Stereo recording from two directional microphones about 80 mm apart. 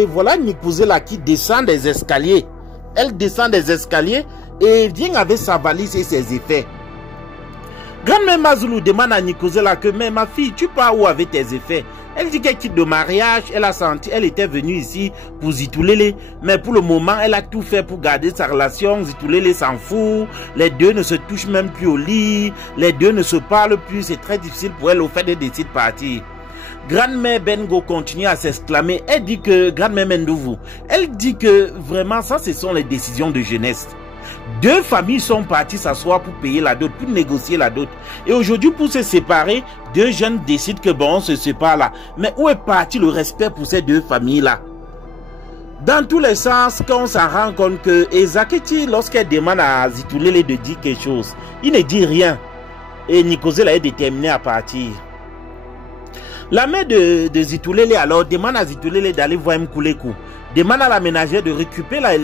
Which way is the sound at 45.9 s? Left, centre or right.
Left.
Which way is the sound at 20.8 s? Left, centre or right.
Left.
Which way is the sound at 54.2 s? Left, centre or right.
Left.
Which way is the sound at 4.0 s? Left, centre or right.
Left.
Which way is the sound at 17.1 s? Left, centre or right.
Left.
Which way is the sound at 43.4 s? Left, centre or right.
Left.